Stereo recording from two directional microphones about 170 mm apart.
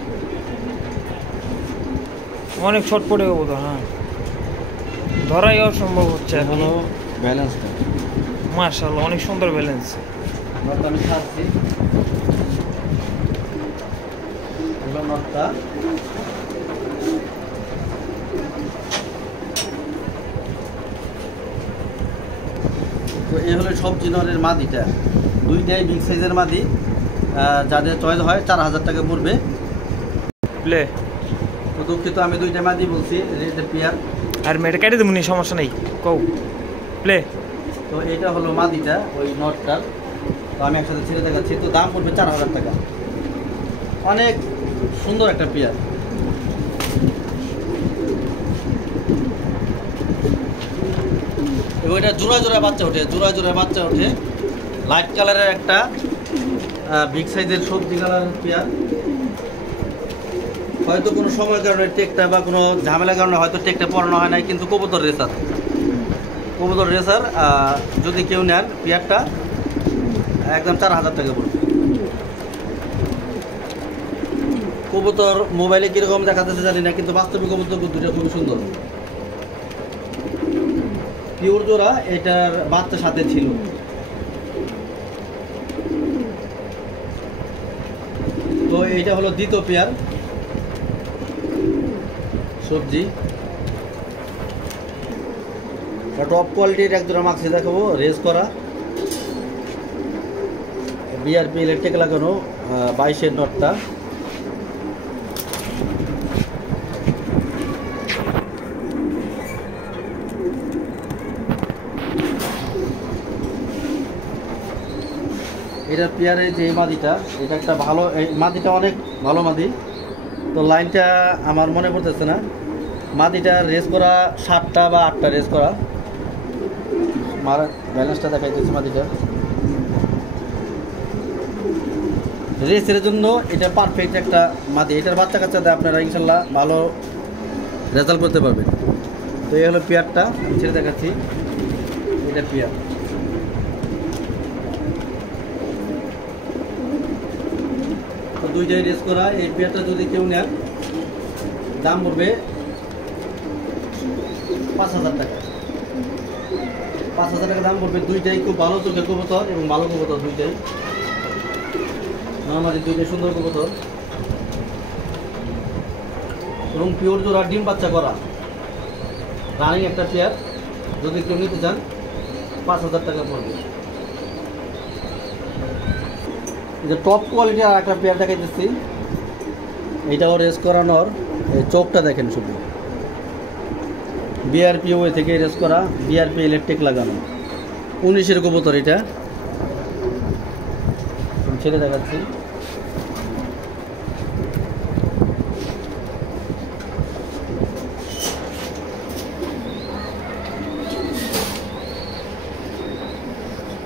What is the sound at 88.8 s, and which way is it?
A man's voice, 50° right (ahead or behind).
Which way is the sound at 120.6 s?
55° right (ahead or behind).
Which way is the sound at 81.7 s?
45° right (ahead or behind).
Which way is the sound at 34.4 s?
5° right (ahead or behind).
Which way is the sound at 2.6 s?
10° right (ahead or behind).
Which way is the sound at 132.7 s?
40° right (ahead or behind).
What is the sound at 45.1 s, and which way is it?
Speech, 90° left.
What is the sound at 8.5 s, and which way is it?
Speech, 5° right (ahead or behind).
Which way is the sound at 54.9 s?
45° left (ahead or behind).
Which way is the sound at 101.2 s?
35° right (ahead or behind).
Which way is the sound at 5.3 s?
10° right (ahead or behind).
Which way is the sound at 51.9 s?
60° left (ahead or behind).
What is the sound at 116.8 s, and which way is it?
Speech, 30° right (ahead or behind).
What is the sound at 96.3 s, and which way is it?
Speech, 45° right (ahead or behind).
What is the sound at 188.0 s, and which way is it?
Speech, 65° right (ahead or behind).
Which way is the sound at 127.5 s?
25° right (ahead or behind).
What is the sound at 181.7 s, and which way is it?
Speech, 60° right (ahead or behind).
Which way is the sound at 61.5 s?
70° right (ahead or behind).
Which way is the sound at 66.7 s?
15° right (ahead or behind).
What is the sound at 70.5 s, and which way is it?
Speech, 20° right (ahead or behind).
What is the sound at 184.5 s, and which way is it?
A man's voice, 50° right (ahead or behind).